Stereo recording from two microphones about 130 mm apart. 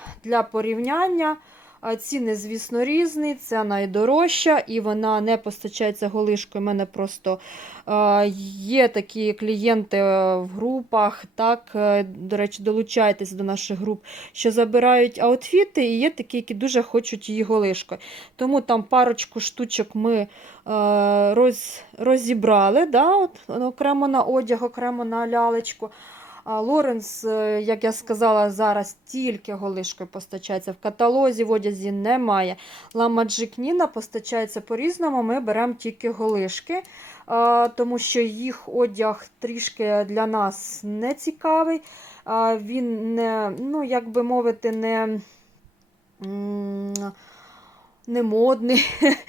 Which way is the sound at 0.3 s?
10° right (ahead or behind).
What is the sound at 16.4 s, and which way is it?
A woman's voice, 60° right (ahead or behind).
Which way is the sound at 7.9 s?
60° right (ahead or behind).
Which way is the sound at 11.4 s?
50° right (ahead or behind).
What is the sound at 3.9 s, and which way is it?
Speech, 45° right (ahead or behind).